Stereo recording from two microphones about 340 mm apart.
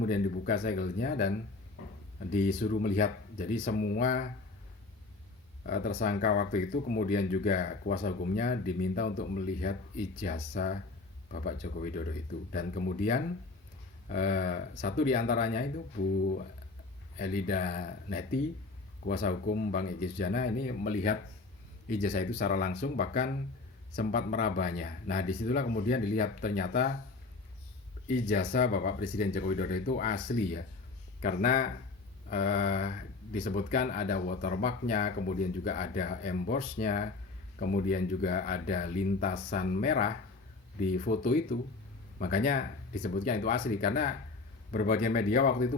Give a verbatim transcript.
Kemudian dibuka segelnya dan disuruh melihat. Jadi semua tersangka waktu itu, kemudian juga kuasa hukumnya diminta untuk melihat ijazah Bapak Joko Widodo itu. Dan kemudian eh, satu diantaranya itu Bu Elida Neti, kuasa hukum Bang Egy Sujana, ini melihat ijazah itu secara langsung, bahkan sempat merabanya. Nah, disitulah kemudian dilihat ternyata ijazah Bapak Presiden Joko Widodo itu asli ya, karena eh, disebutkan ada watermarknya, kemudian juga ada embossnya, kemudian juga ada lintasan merah di foto itu. Makanya disebutkan itu asli, karena berbagai media waktu itu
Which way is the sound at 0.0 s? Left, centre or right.
Left.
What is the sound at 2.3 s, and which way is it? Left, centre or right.
Speech, left.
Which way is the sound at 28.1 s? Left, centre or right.
Left.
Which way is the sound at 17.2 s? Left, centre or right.
Left.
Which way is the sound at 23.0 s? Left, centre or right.
Left.